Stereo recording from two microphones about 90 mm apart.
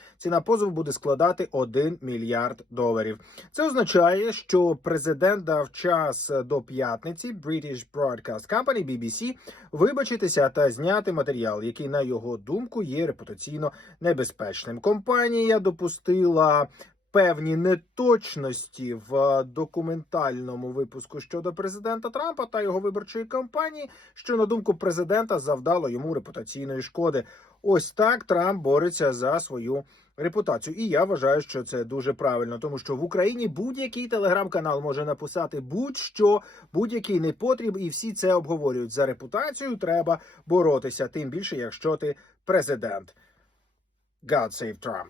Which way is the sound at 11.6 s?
15° right (ahead or behind).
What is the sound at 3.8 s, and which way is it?
Speech, 35° left (ahead or behind).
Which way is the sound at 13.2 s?
35° left (ahead or behind).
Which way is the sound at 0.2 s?
15° right (ahead or behind).